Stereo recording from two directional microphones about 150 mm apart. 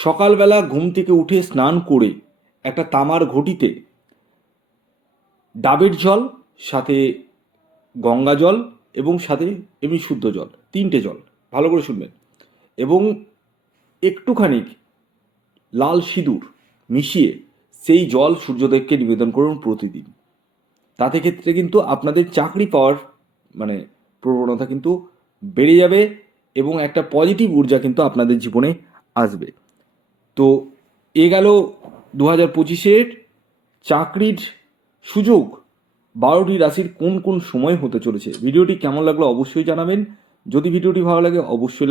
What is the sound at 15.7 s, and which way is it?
Speech, 35° right (ahead or behind).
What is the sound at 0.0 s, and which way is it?
Speech, 40° right (ahead or behind).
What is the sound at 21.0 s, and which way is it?
Speech, 40° right (ahead or behind).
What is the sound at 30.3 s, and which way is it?
Speech, 40° right (ahead or behind).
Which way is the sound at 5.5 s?
35° right (ahead or behind).